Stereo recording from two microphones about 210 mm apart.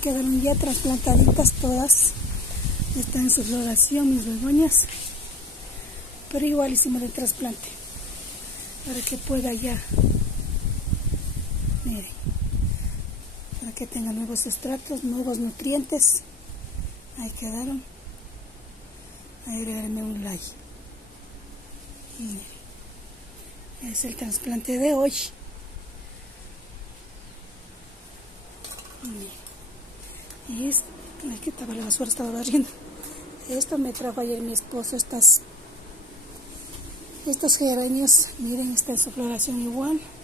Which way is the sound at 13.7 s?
10° left (ahead or behind).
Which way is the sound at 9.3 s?
10° left (ahead or behind).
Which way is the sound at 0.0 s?
10° left (ahead or behind).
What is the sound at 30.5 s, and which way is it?
A woman's voice, 10° left (ahead or behind).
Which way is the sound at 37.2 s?
20° right (ahead or behind).